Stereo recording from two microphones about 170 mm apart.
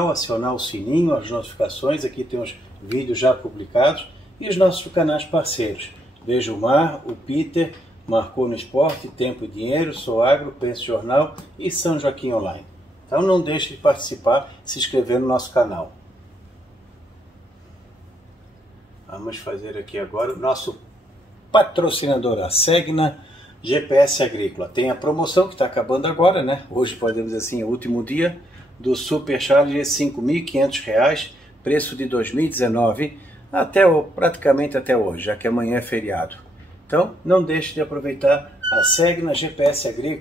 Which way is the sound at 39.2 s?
35° left (ahead or behind).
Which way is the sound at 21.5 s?
30° left (ahead or behind).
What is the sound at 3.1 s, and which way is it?
A man's voice, 25° left (ahead or behind).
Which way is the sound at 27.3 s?
15° left (ahead or behind).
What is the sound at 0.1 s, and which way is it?
A man's voice, 25° left (ahead or behind).